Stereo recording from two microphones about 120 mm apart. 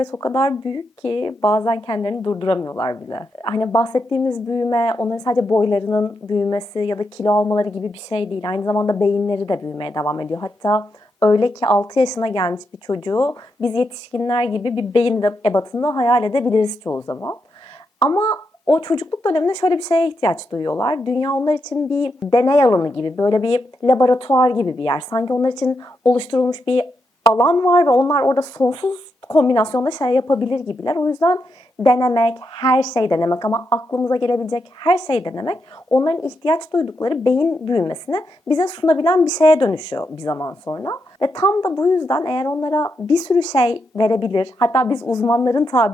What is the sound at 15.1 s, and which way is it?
A woman's voice, 30° left (ahead or behind).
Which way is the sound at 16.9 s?
25° left (ahead or behind).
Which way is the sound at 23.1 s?
35° left (ahead or behind).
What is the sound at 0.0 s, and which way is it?
Speech, 30° left (ahead or behind).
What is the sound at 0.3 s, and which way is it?
A woman's voice, 40° left (ahead or behind).